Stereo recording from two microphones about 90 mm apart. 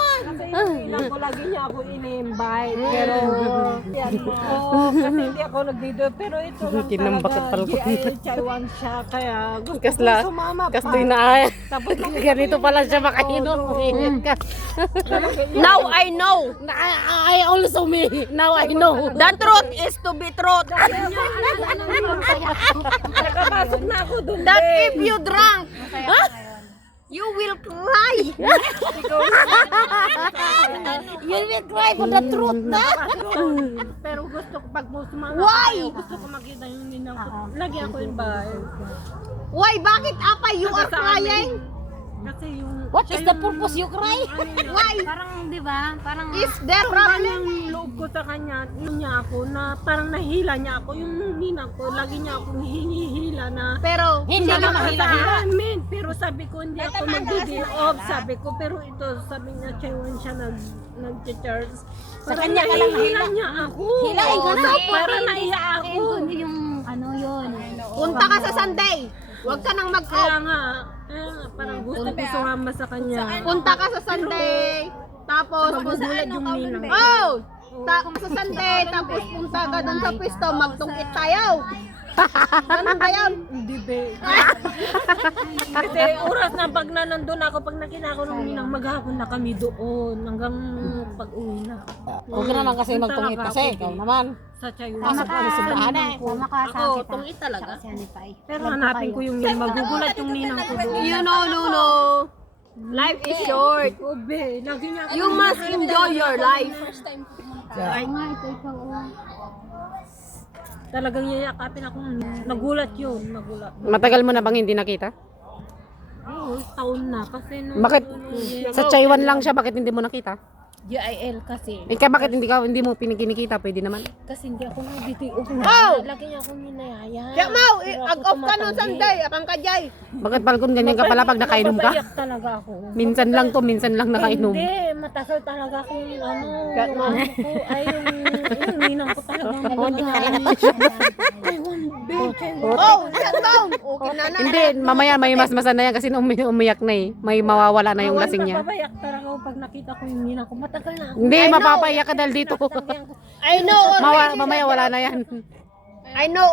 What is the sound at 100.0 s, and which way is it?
A woman's voice, 20° left (ahead or behind).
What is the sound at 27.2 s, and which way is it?
Speech, 10° left (ahead or behind).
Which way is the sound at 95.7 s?
55° right (ahead or behind).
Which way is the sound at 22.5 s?
Centre (ahead or behind).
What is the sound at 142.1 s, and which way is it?
Speech, 35° left (ahead or behind).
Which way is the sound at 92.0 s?
45° right (ahead or behind).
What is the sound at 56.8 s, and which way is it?
Speech, 25° left (ahead or behind).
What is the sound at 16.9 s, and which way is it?
Speech, 60° left (ahead or behind).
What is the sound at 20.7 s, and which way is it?
Speech, 25° left (ahead or behind).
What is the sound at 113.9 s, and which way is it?
A woman's voice, 15° left (ahead or behind).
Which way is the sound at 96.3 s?
20° right (ahead or behind).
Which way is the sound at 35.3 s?
30° right (ahead or behind).